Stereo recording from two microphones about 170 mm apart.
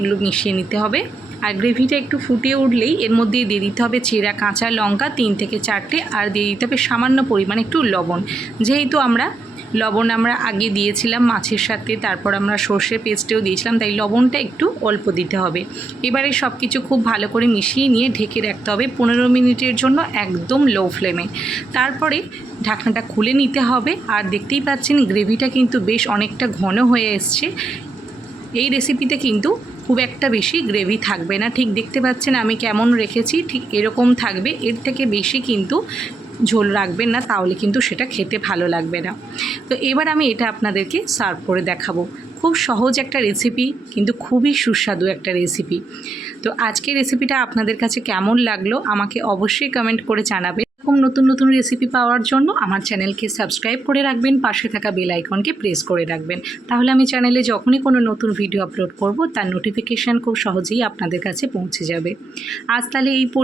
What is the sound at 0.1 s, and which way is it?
A woman's voice, 5° left (ahead or behind).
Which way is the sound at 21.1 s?
5° left (ahead or behind).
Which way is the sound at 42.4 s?
Centre (ahead or behind).